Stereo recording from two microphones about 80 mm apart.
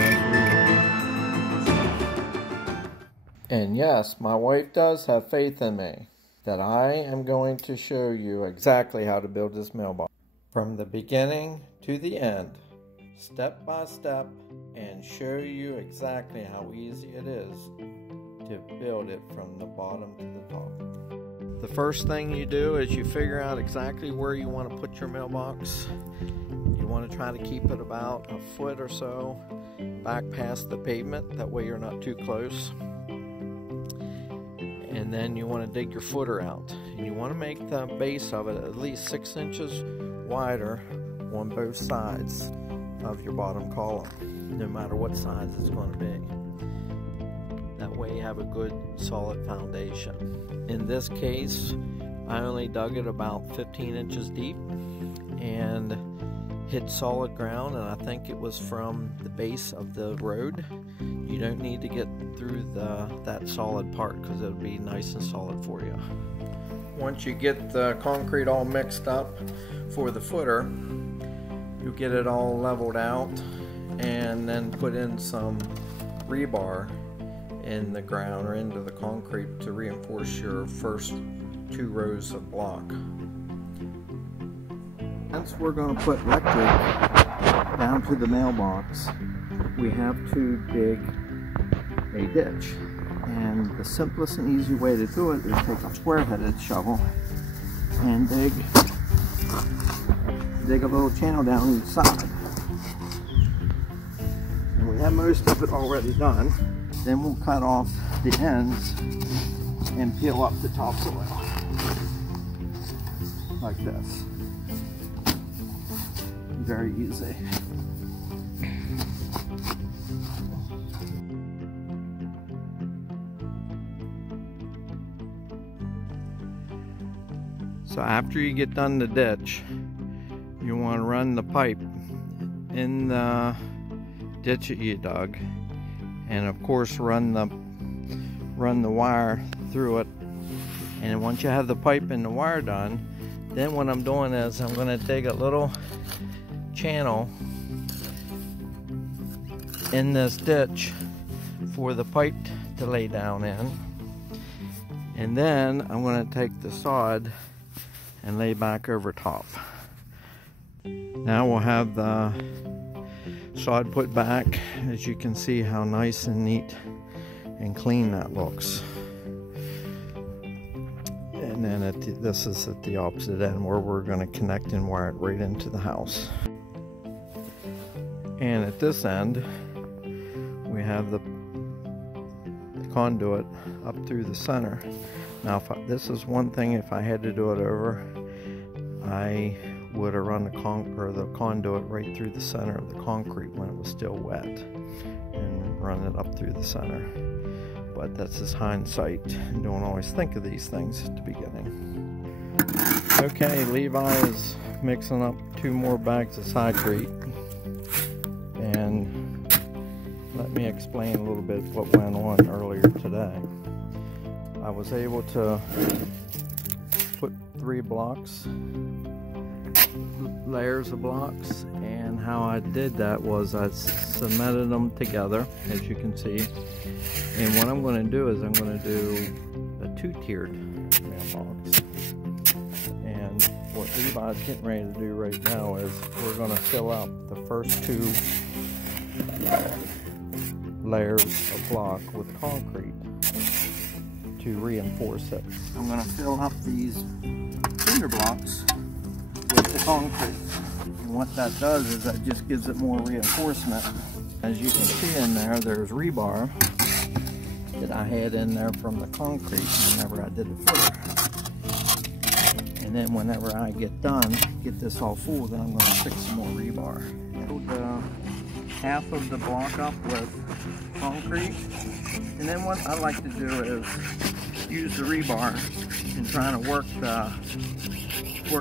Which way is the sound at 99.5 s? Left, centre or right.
Left.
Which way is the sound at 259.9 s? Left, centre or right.
Right.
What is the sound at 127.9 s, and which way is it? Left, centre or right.
Speech, centre.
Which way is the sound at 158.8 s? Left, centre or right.
Centre.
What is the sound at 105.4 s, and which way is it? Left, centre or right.
Speech, centre.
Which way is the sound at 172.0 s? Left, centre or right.
Centre.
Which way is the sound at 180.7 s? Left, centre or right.
Centre.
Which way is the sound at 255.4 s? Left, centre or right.
Centre.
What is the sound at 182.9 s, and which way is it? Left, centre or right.
Speech, centre.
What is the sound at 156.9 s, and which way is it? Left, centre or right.
Speech, right.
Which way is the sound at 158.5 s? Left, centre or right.
Centre.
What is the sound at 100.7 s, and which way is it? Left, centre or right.
Speech, left.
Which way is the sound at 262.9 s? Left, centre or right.
Right.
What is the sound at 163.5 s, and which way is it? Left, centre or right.
Speech, centre.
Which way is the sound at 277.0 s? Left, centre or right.
Centre.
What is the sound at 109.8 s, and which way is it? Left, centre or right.
Speech, centre.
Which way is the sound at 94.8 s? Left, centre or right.
Left.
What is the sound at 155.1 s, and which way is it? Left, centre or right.
Speech, centre.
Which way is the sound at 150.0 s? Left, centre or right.
Centre.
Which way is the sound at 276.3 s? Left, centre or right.
Centre.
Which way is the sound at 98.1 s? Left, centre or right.
Left.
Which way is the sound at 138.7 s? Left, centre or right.
Centre.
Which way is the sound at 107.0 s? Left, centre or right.
Centre.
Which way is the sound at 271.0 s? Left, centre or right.
Centre.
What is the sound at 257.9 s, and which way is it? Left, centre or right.
Speech, right.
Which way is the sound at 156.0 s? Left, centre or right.
Right.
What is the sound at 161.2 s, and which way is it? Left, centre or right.
Speech, centre.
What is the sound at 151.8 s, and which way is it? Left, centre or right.
Speech, centre.